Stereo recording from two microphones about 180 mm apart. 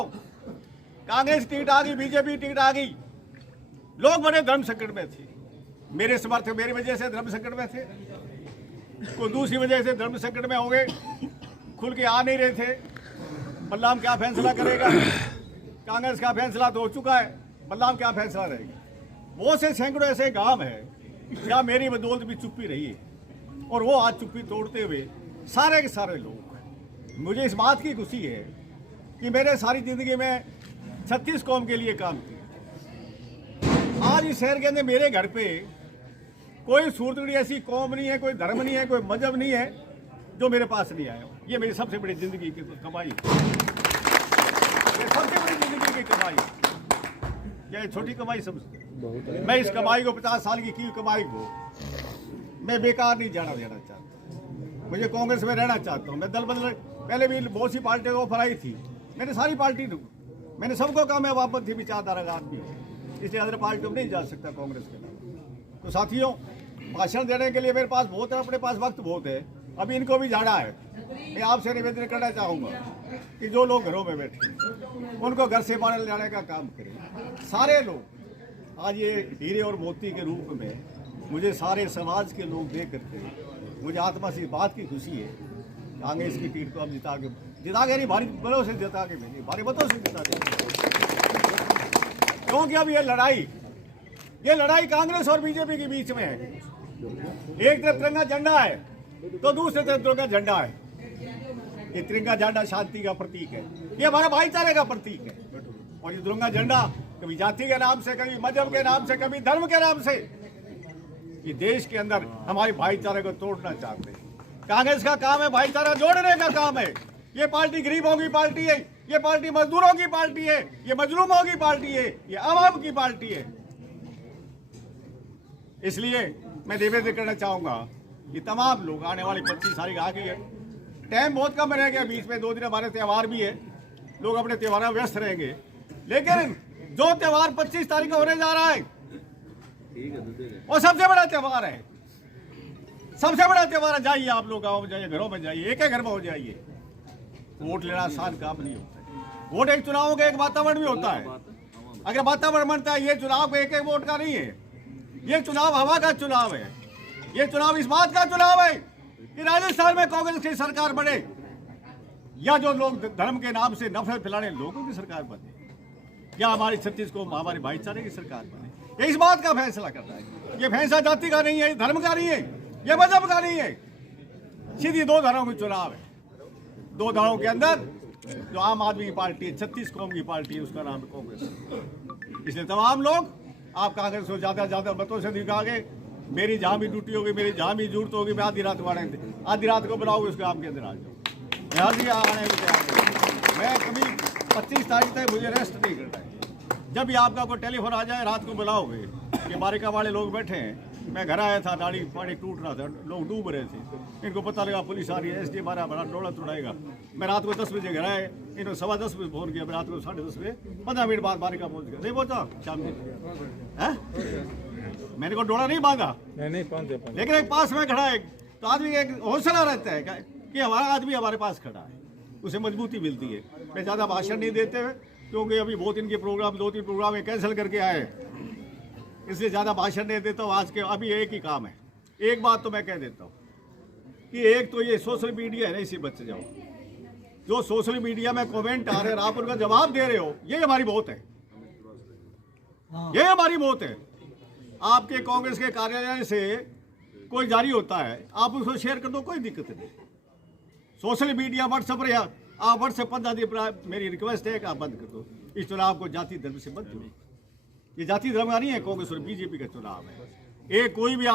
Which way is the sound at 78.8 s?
20° right (ahead or behind).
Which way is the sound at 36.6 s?
10° right (ahead or behind).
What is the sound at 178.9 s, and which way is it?
A man's voice, centre (ahead or behind).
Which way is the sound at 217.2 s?
Centre (ahead or behind).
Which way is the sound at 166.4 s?
Centre (ahead or behind).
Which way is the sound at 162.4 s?
Centre (ahead or behind).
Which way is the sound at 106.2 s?
15° right (ahead or behind).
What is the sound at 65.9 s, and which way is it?
A man's voice, 20° right (ahead or behind).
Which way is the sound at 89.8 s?
65° right (ahead or behind).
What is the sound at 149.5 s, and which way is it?
A man's voice, 5° right (ahead or behind).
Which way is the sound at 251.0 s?
Centre (ahead or behind).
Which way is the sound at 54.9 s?
20° right (ahead or behind).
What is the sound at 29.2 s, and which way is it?
A man's voice, 15° right (ahead or behind).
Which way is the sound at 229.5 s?
Centre (ahead or behind).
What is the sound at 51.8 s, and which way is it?
Music, 25° left (ahead or behind).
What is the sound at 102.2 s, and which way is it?
A man's voice, 15° right (ahead or behind).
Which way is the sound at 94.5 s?
15° right (ahead or behind).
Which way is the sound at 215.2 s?
Centre (ahead or behind).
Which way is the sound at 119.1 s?
5° right (ahead or behind).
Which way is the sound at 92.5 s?
10° right (ahead or behind).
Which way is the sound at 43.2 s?
55° right (ahead or behind).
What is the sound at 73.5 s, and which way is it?
A man's voice, 20° right (ahead or behind).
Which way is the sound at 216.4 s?
55° left (ahead or behind).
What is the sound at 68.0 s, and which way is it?
A man's voice, 20° right (ahead or behind).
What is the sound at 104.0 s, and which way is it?
A man's voice, 15° right (ahead or behind).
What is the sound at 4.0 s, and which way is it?
A man's voice, centre (ahead or behind).